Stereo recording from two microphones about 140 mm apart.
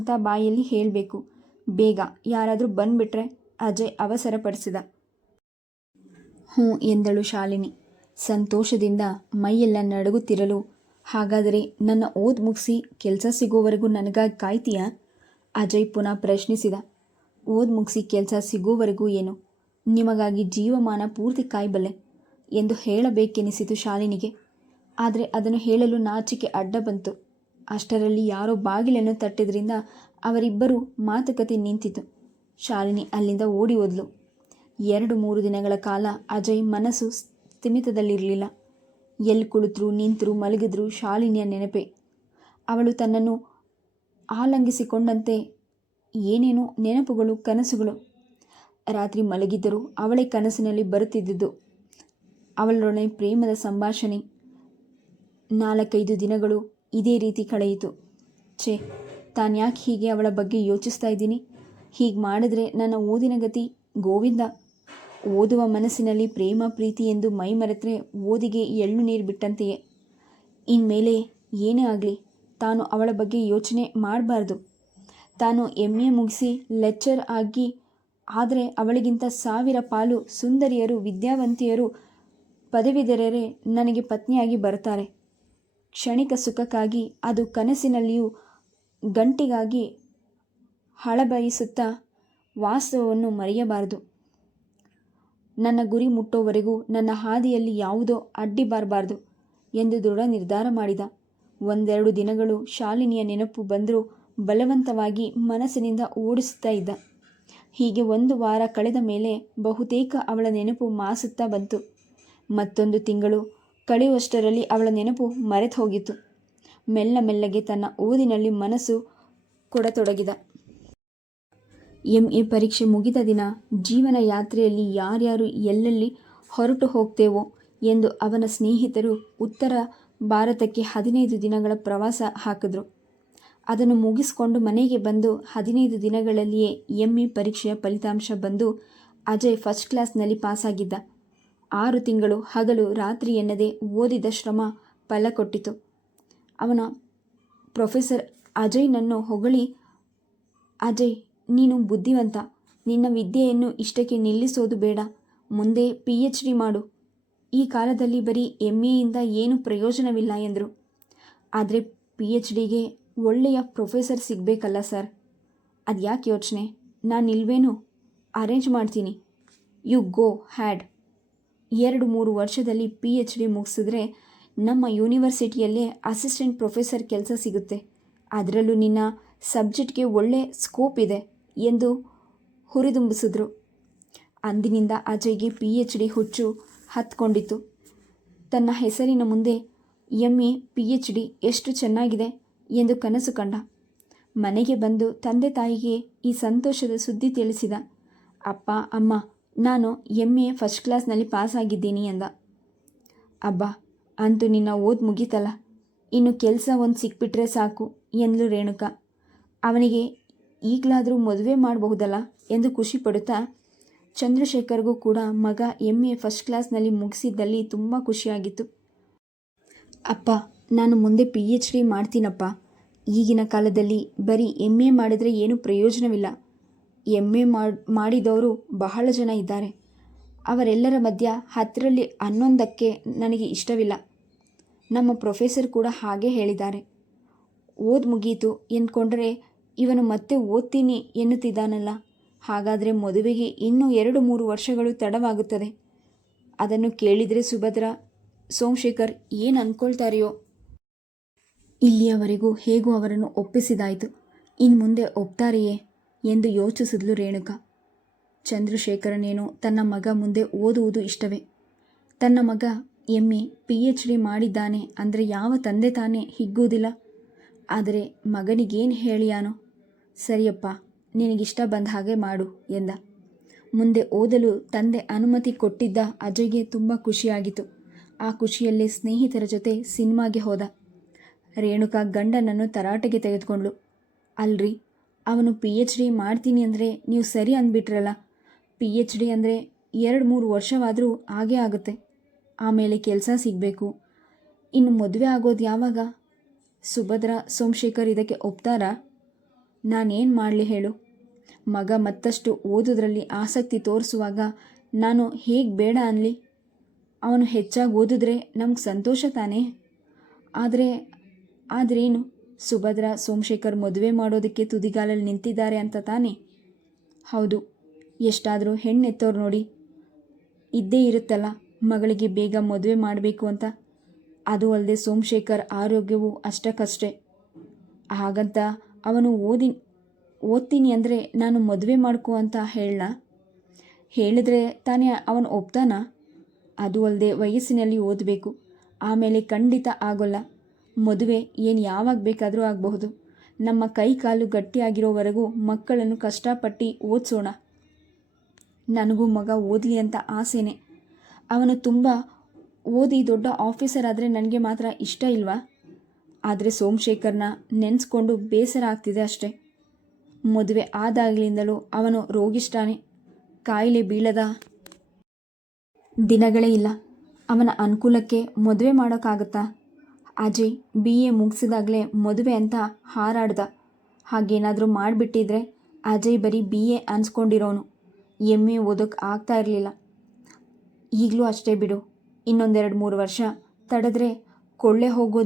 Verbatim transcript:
ಅಂತ ಬಾಯಲ್ಲಿ ಹೇಳಬೇಕು. ಬೇಗ, ಯಾರಾದರೂ ಬಂದುಬಿಟ್ರೆ ಅಜಯ್ ಅವಸರಪಡಿಸಿದ. ಹ್ಞೂ ಎಂದಳು ಶಾಲಿನಿ ಸಂತೋಷದಿಂದ ಮೈಯೆಲ್ಲ ನಡುಗುತ್ತಿರಲು. ಹಾಗಾದರೆ ನನ್ನ ಓದ್ ಮುಗಿಸಿ ಕೆಲಸ ಸಿಗೋವರೆಗೂ ನನಗಾಗಿ ಕಾಯ್ತೀಯಾ? ಅಜಯ್ ಪುನಃ ಪ್ರಶ್ನಿಸಿದ. ಓದ್ ಮುಗಿಸಿ ಕೆಲಸ ಸಿಗೋವರೆಗೂ ಏನು, ನಿಮಗಾಗಿ ಜೀವಮಾನ ಪೂರ್ತಿ ಕಾಯಬಲ್ಲೆ ಎಂದು ಹೇಳಬೇಕೆನಿಸಿತು ಶಾಲಿನಿಗೆ. ಆದರೆ ಅದನ್ನು ಹೇಳಲು ನಾಚಿಕೆ ಅಡ್ಡ ಬಂತು. ಅಷ್ಟರಲ್ಲಿ ಯಾರೋ ಬಾಗಿಲನ್ನು ತಟ್ಟಿದ್ರಿಂದ ಅವರಿಬ್ಬರೂ ಮಾತುಕತೆ ನಿಂತಿತು. ಶಾಲಿನಿ ಅಲ್ಲಿಂದ ಓಡಿ ಹೋದ್ಲು. ಎರಡು ಮೂರು ದಿನಗಳ ಕಾಲ ಅಜಯ್ ಮನಸ್ಸು ಸ್ಥಿಮಿತದಲ್ಲಿರಲಿಲ್ಲ. ಎಲ್ಲಿ ಕುಳಿತರು, ನಿಂತರು, ಮಲಗಿದ್ರು ಶಾಲಿನಿಯ ನೆನಪೆ. ಅವಳು ತನ್ನನ್ನು ಆಲಂಗಿಸಿಕೊಂಡಂತೆ ಏನೇನೋ ನೆನಪುಗಳು, ಕನಸುಗಳು. ರಾತ್ರಿ ಮಲಗಿದ್ದರೂ ಅವಳೇ ಕನಸಿನಲ್ಲಿ ಬರುತ್ತಿದ್ದುದು. ಅವಳೊಡನೆ ಪ್ರೇಮದ ಸಂಭಾಷಣೆ. ನಾಲ್ಕೈದು ದಿನಗಳು ಇದೇ ರೀತಿ ಕಳೆಯಿತು. ಛೇ, ತಾನ್ಯಾಕೆ ಹೀಗೆ ಅವಳ ಬಗ್ಗೆ ಯೋಚಿಸ್ತಾ ಇದ್ದೀನಿ? ಹೀಗೆ ಮಾಡಿದ್ರೆ ನನ್ನ ಓದಿನ ಗತಿ ಗೋವಿಂದ. ಓದುವ ಮನಸ್ಸಿನಲ್ಲಿ ಪ್ರೇಮ ಪ್ರೀತಿ ಎಂದು ಮೈ ಮರೆತರೆ ಓದಿಗೆ ಎಳ್ಳು ನೀರು ಬಿಟ್ಟಂತೆಯೇ. ಇನ್ಮೇಲೆ ಏನೇ ಆಗಲಿ ತಾನು ಅವಳ ಬಗ್ಗೆ ಯೋಚನೆ ಮಾಡಬಾರ್ದು. ತಾನು ಎಮ್ ಎ ಮುಗಿಸಿ ಲೆಕ್ಚರ್ ಆಗಿ ಆದರೆ ಅವಳಿಗಿಂತ ಸಾವಿರ ಪಾಲು ಸುಂದರಿಯರು, ವಿದ್ಯಾವಂತಿಯರು, ಪದವೀಧರರೇ ನನಗೆ ಪತ್ನಿಯಾಗಿ ಬರ್ತಾರೆ. ಕ್ಷಣಿಕ ಸುಖಕ್ಕಾಗಿ, ಅದು ಕನಸಿನಲ್ಲಿಯೂ ಗಂಟಿಗಾಗಿ ಹಳಬಯಿಸುತ್ತಾ ವಾಸ್ತವವನ್ನು ಮರೆಯಬಾರದು. ನನ್ನ ಗುರಿ ಮುಟ್ಟೋವರೆಗೂ ನನ್ನ ಹಾದಿಯಲ್ಲಿ ಯಾವುದೋ ಅಡ್ಡಿ ಬರಬಾರ್ದು ಎಂದು ದೃಢ ನಿರ್ಧಾರ ಮಾಡಿದ. ಒಂದೆರಡು ದಿನಗಳು ಶಾಲಿನಿಯ ನೆನಪು ಬಂದರೂ ಬಲವಂತವಾಗಿ ಮನಸ್ಸಿನಿಂದ ಓಡಿಸುತ್ತಾ ಇದ್ದ. ಹೀಗೆ ಒಂದು ವಾರ ಕಳೆದ ಮೇಲೆ ಬಹುತೇಕ ಅವಳ ನೆನಪು ಮಾಸುತ್ತಾ ಬಂತು. ಮತ್ತೊಂದು ತಿಂಗಳು ಕಳೆಯುವಷ್ಟರಲ್ಲಿ ಅವಳ ನೆನಪು ಮರೆತು ಹೋಗಿತ್ತು. ಮೆಲ್ಲ ಮೆಲ್ಲಗೆ ತನ್ನ ಓದಿನಲ್ಲಿ ಮನಸ್ಸು ಕೊಡತೊಡಗಿದ. ಎಂ ಎ ಪರೀಕ್ಷೆ ಮುಗಿದ ದಿನ ಜೀವನ ಯಾತ್ರೆಯಲ್ಲಿ ಯಾರ್ಯಾರು ಎಲ್ಲೆಲ್ಲಿ ಹೊರಟು ಹೋಗ್ತೇವೋ ಎಂದು ಅವನ ಸ್ನೇಹಿತರು ಉತ್ತರ ಭಾರತಕ್ಕೆ ಹದಿನೈದು ದಿನಗಳ ಪ್ರವಾಸ ಹಾಕಿದ್ರು. ಅದನ್ನು ಮುಗಿಸಿಕೊಂಡು ಮನೆಗೆ ಬಂದು ಹದಿನೈದು ದಿನಗಳಲ್ಲಿಯೇ ಎಂ ಎ ಪರೀಕ್ಷೆಯ ಫಲಿತಾಂಶ ಬಂದು ಅಜಯ್ ಫಸ್ಟ್ ಕ್ಲಾಸ್ನಲ್ಲಿ ಪಾಸಾಗಿದ್ದ. ಆರು ತಿಂಗಳು ಹಗಲು ರಾತ್ರಿ ಎನ್ನದೆ ಓದಿದ ಶ್ರಮ ಫಲ ಕೊಟ್ಟಿತು. ಅವನ ಪ್ರೊಫೆಸರ್ ಅಜಯ್ನನ್ನು ಹೊಗಳಿ, ಅಜಯ್ ನೀನು ಬುದ್ಧಿವಂತ, ನಿನ್ನ ವಿದ್ಯೆಯನ್ನು ಇಷ್ಟಕ್ಕೆ ನಿಲ್ಲಿಸೋದು ಬೇಡ, ಮುಂದೆ ಪಿ ಎಚ್ ಡಿ ಮಾಡು. ಈ ಕಾಲದಲ್ಲಿ ಬರೀ ಎಮ್ ಎಯಿಂದ ಏನೂ ಪ್ರಯೋಜನವಿಲ್ಲ ಎಂದರು. ಆದರೆ ಪಿ ಎಚ್ ಡಿಗೆ ಒಳ್ಳೆಯ ಪ್ರೊಫೆಸರ್ ಸಿಗಬೇಕಲ್ಲ ಸರ್. ಅದು ಯಾಕೆ ಯೋಚನೆ, ನಾನು ಇಲ್ವೇನು, ಅರೇಂಜ್ ಮಾಡ್ತೀನಿ. You go had. ಎರಡು ಮೂರು ವರ್ಷದಲ್ಲಿ ಪಿ ಎಚ್ ಡಿ ಮುಗಿಸಿದ್ರೆ ನಮ್ಮ ಯೂನಿವರ್ಸಿಟಿಯಲ್ಲೇ ಅಸಿಸ್ಟೆಂಟ್ ಪ್ರೊಫೆಸರ್ ಕೆಲಸ ಸಿಗುತ್ತೆ. ಅದರಲ್ಲೂ ನಿನ್ನ ಸಬ್ಜೆಕ್ಟ್ಗೆ ಒಳ್ಳೆ ಸ್ಕೋಪ್ ಇದೆ ಎಂದು ಹುರಿದುಂಬಿಸಿದ್ರು. ಅಂದಿನಿಂದ ಅಜಯ್ಗೆ ಪಿ ಎಚ್ ಡಿ ಹುಚ್ಚು ಹತ್ಕೊಂಡಿತು. ತನ್ನ ಹೆಸರಿನ ಮುಂದೆ M A P H D ಎಷ್ಟು ಚೆನ್ನಾಗಿದೆ ಎಂದು ಕನಸು ಕಂಡ. ಮನೆಗೆ ಬಂದು ತಂದೆ ತಾಯಿಗೆ ಈ ಸಂತೋಷದ ಸುದ್ದಿ ತಿಳಿಸಿದ. ಅಪ್ಪ ಅಮ್ಮ, ನಾನು ಎಮ್ ಎ ಫಸ್ಟ್ ಕ್ಲಾಸ್ನಲ್ಲಿ ಪಾಸಾಗಿದ್ದೀನಿ ಎಂದ. ಅಬ್ಬಾ, ಅಂತೂ ನಿನ್ನ ಓದು ಮುಗೀತಲ್ಲ, ಇನ್ನು ಕೆಲಸ ಒಂದು ಸಿಕ್ಬಿಟ್ರೆ ಸಾಕು ಎಂದ್ಲು ರೇಣುಕಾ. ಅವನಿಗೆ ಈಗಲಾದರೂ ಮದುವೆ ಮಾಡಬಹುದಲ್ಲ ಎಂದು ಖುಷಿ ಪಡುತ್ತಾ, ಚಂದ್ರಶೇಖರ್ಗೂ ಕೂಡ ಮಗ ಎಮ್ ಎ ಫಸ್ಟ್ ಕ್ಲಾಸ್ನಲ್ಲಿ ಮುಗಿಸಿದ್ದಲ್ಲಿ ತುಂಬ ಖುಷಿಯಾಗಿತ್ತು. ಅಪ್ಪ, ನಾನು ಮುಂದೆ ಪಿ ಎಚ್ ಡಿ ಮಾಡ್ತೀನಪ್ಪ. ಈಗಿನ ಕಾಲದಲ್ಲಿ ಬರೀ ಎಮ್ ಎ ಮಾಡಿದರೆ ಏನೂ ಪ್ರಯೋಜನವಿಲ್ಲ. ಎಮ್ ಎ ಮಾಡಿದವರು ಬಹಳ ಜನ ಇದ್ದಾರೆ. ಅವರೆಲ್ಲರ ಮಧ್ಯ ಹತ್ತರಲ್ಲಿ ಹನ್ನೊಂದಕ್ಕೆ ನನಗೆ ಇಷ್ಟವಿಲ್ಲ. ನಮ್ಮ ಪ್ರೊಫೆಸರ್ ಕೂಡ ಹಾಗೆ ಹೇಳಿದ್ದಾರೆ. ಓದು ಮುಗೀತು ಎಂದ್ಕೊಂಡ್ರೆ ಇವನು ಮತ್ತೆ ಓದ್ತೀನಿ ಎನ್ನುತ್ತಿದ್ದಾನಲ್ಲ, ಹಾಗಾದರೆ ಮದುವೆಗೆ ಇನ್ನೂ ಎರಡು ಮೂರು ವರ್ಷಗಳು ತಡವಾಗುತ್ತದೆ. ಅದನ್ನು ಕೇಳಿದರೆ ಸುಭದ್ರ, ಸೋಮಶೇಖರ್ ಏನು ಅಂದ್ಕೊಳ್ತಾರೆಯೋ. ಇಲ್ಲಿಯವರೆಗೂ ಹೇಗೂ ಅವರನ್ನು ಒಪ್ಪಿಸಿದಾಯಿತು, ಇನ್ನು ಮುಂದೆ ಒಪ್ತಾರೆಯೇ ಎಂದು ಯೋಚಿಸಿದ್ಲು ರೇಣುಕಾ. ಚಂದ್ರಶೇಖರನೇನೋ ತನ್ನ ಮಗ ಮುಂದೆ ಓದುವುದು ಇಷ್ಟವೇ. ತನ್ನ ಮಗ M A P H D ಮಾಡಿದ್ದಾನೆ ಅಂದರೆ ಯಾವ ತಂದೆ ತಾನೇ ಹಿಗ್ಗುವುದಿಲ್ಲ. ಆದರೆ ಮಗನಿಗೇನು ಹೇಳಿಯಾನೋ. ಸರಿಯಪ್ಪ, ನಿನಗಿಷ್ಟ ಬಂದ ಹಾಗೆ ಮಾಡು ಎಂದ. ಮುಂದೆ ಓದಲು ತಂದೆ ಅನುಮತಿ ಕೊಟ್ಟಿದ್ದ ಅಜಯ್ಗೆ ತುಂಬ ಖುಷಿಯಾಗಿತ್ತು. ಆ ಖುಷಿಯಲ್ಲೇ ಸ್ನೇಹಿತರ ಜೊತೆ ಸಿನಿಮಾಗೆ ಹೋದ. ರೇಣುಕಾ ಗಂಡನನ್ನು ತರಾಟೆಗೆ ತೆಗೆದುಕೊಂಡ್ಳು. ಅಲ್ರಿ, ಅವನು ಪಿ ಎಚ್ ಡಿ ಮಾಡ್ತೀನಿ ಅಂದರೆ ನೀವು ಸರಿ ಅಂದ್ಬಿಟ್ರಲ್ಲ. ಪಿ ಎಚ್ ಡಿ ಅಂದರೆ ಎರಡು ಮೂರು ವರ್ಷವಾದರೂ ಹಾಗೇ ಆಗುತ್ತೆ. ಆಮೇಲೆ ಕೆಲಸ ಸಿಗಬೇಕು. ಇನ್ನು ಮದುವೆ ಆಗೋದು ಯಾವಾಗ? ಸುಭದ್ರ, ಸೋಮಶೇಖರ್ ಇದಕ್ಕೆ ಒಪ್ತಾರಾ? ನಾನೇನು ಮಾಡಲಿ ಹೇಳು? ಮಗ ಮತ್ತಷ್ಟು ಓದೋದ್ರಲ್ಲಿ ಆಸಕ್ತಿ ತೋರಿಸುವಾಗ ನಾನು ಹೇಗೆ ಬೇಡ ಅನ್ನಲಿ? ಅವನು ಹೆಚ್ಚಾಗಿ ಓದಿದ್ರೆ ನಮ್ಗೆ ಸಂತೋಷ ತಾನೇ. ಆದರೆ ಆದ್ರೇನು, ಸುಭದ್ರ ಸೋಮಶೇಖರ್ ಮದುವೆ ಮಾಡೋದಕ್ಕೆ ತುದಿಗಾಲಲ್ಲಿ ನಿಂತಿದ್ದಾರೆ ಅಂತ ತಾನೇ? ಹೌದು. ಎಷ್ಟಾದರೂ ಹೆಣ್ಣೆತ್ತೋರು ನೋಡಿ ಇದ್ದೇ ಇರುತ್ತಲ್ಲ ಮಗಳಿಗೆ ಬೇಗ ಮದುವೆ ಮಾಡಬೇಕು ಅಂತ. ಅದು ಅಲ್ಲದೆ ಸೋಮಶೇಖರ್ ಆರೋಗ್ಯವು ಅಷ್ಟಕ್ಕಷ್ಟೇ. ಹಾಗಂತ ಅವನು ಓದಿ ಓದ್ತೀನಿ ಅಂದರೆ ನಾನು ಮದುವೆ ಮಾಡ್ಕೋ ಅಂತ ಹೇಳಲ್ಲ. ಹೇಳಿದ್ರೆ ತಾನೇ ಅವನು ಒಪ್ತಾನ? ಅದು ಅಲ್ಲದೆ ವಯಸ್ಸಿನಲ್ಲಿ ಓದಬೇಕು. ಆಮೇಲೆ ಖಂಡಿತ ಆಗೋಲ್ಲ. ಮದುವೆ ಏನು ಯಾವಾಗ ಬೇಕಾದರೂ ಆಗಬಹುದು. ನಮ್ಮ ಕೈ ಕಾಲು ಗಟ್ಟಿಯಾಗಿರೋವರೆಗೂ ಮಕ್ಕಳನ್ನು ಕಷ್ಟಪಟ್ಟು ಓದಿಸೋಣ. ನನಗೂ ಮಗ ಓದಲಿ ಅಂತ ಆಸೆನೇ. ಅವನು ತುಂಬ ಓದಿ ದೊಡ್ಡ ಆಫೀಸರ್ ಆದರೆ ನನಗೆ ಮಾತ್ರ ಇಷ್ಟ ಇಲ್ವಾ? ಆದರೆ ಸೋಮಶೇಖರ್ನ ನೆನೆಸ್ಕೊಂಡು ಬೇಸರ ಆಗ್ತಿದೆ ಅಷ್ಟೆ. ಮದುವೆ ಆದಾಗಲಿಂದಲೂ ಅವನು ರೋಗಿಷ್ಟಾನೆ. ಕಾಯಿಲೆ ಬೀಳದ ದಿನಗಳೇ ಇಲ್ಲ. ಅವನ ಅನುಕೂಲಕ್ಕೆ ಮದುವೆ ಮಾಡೋಕ್ಕಾಗತ್ತಾ? ಅಜಯ್ ಬಿ ಎ ಮುಗಿಸಿದಾಗಲೇ ಮದುವೆ ಅಂತ ಹಾರಾಡ್ದ. ಹಾಗೇನಾದರೂ ಮಾಡಿಬಿಟ್ಟಿದ್ರೆ ಅಜಯ್ ಬರೀ ಬಿ ಎ ಅನ್ಸ್ಕೊಂಡಿರೋನು. ಎಮ್ ಎ ಓದೋಕ್ಕೆ ಆಗ್ತಾ ಇರಲಿಲ್ಲ. ಈಗಲೂ ಅಷ್ಟೇ ಬಿಡು. ಇನ್ನೊಂದೆರಡು ಮೂರು ವರ್ಷ ತಡೆದ್ರೆ ಕೊಳ್ಳೆ ಹೋಗೋದು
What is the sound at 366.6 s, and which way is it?
A woman's voice, centre (ahead or behind).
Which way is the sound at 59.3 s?
5° right (ahead or behind).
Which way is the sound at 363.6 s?
15° right (ahead or behind).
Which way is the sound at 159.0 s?
5° left (ahead or behind).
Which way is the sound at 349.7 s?
20° right (ahead or behind).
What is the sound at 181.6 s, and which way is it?
A woman's voice, centre (ahead or behind).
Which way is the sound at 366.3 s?
15° left (ahead or behind).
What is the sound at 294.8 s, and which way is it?
A woman's voice, 25° right (ahead or behind).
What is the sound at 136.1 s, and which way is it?
Speech, 10° left (ahead or behind).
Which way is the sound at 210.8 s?
5° left (ahead or behind).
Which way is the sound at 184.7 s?
Centre (ahead or behind).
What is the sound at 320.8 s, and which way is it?
A woman's voice, 20° right (ahead or behind).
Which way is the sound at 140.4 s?
5° left (ahead or behind).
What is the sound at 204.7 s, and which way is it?
A woman's voice, 5° left (ahead or behind).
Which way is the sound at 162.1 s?
Centre (ahead or behind).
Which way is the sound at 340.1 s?
20° right (ahead or behind).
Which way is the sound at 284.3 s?
10° right (ahead or behind).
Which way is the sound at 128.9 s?
Centre (ahead or behind).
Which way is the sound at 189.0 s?
5° left (ahead or behind).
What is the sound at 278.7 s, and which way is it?
A woman's voice, 10° right (ahead or behind).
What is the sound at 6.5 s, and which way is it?
Speech, centre (ahead or behind).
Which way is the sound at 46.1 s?
Centre (ahead or behind).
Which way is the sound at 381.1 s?
Centre (ahead or behind).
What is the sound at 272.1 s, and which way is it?
A woman's voice, 10° right (ahead or behind).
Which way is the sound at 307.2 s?
15° right (ahead or behind).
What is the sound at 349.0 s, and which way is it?
A woman's voice, 35° right (ahead or behind).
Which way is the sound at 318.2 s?
20° right (ahead or behind).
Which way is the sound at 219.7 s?
25° right (ahead or behind).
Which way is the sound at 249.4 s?
30° right (ahead or behind).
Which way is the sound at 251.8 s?
10° right (ahead or behind).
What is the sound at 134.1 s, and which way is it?
Speech, centre (ahead or behind).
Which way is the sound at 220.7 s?
Centre (ahead or behind).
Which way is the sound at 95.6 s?
5° right (ahead or behind).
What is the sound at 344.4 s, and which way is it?
Speech, 25° right (ahead or behind).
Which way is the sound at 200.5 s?
Centre (ahead or behind).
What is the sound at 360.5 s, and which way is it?
Speech, 15° right (ahead or behind).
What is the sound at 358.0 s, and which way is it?
Speech, 30° right (ahead or behind).